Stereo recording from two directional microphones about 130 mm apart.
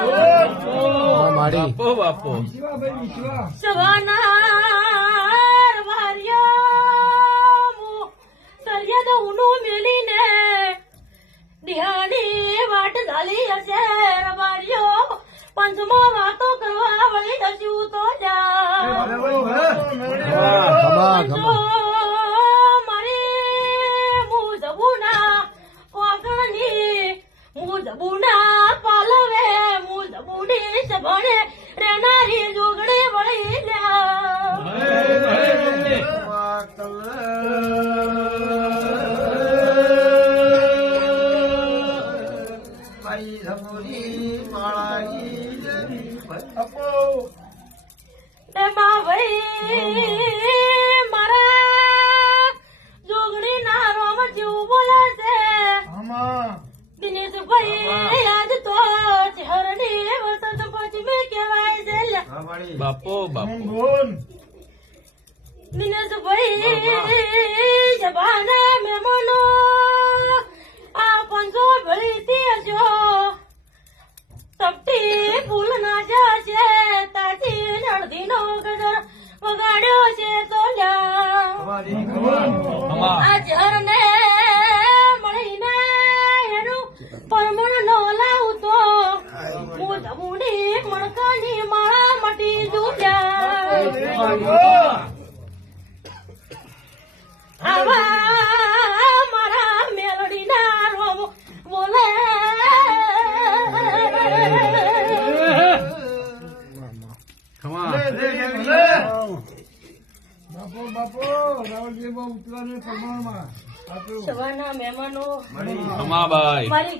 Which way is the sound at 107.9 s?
15° right (ahead or behind).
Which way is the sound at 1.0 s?
45° right (ahead or behind).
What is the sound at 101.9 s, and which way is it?
Humming, 30° right (ahead or behind).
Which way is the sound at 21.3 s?
15° right (ahead or behind).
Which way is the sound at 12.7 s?
20° right (ahead or behind).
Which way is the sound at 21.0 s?
40° right (ahead or behind).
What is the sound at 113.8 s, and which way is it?
A man's voice, 20° right (ahead or behind).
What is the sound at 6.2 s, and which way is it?
Female singing, 15° right (ahead or behind).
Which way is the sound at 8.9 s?
15° right (ahead or behind).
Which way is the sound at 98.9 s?
15° right (ahead or behind).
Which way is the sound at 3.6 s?
20° right (ahead or behind).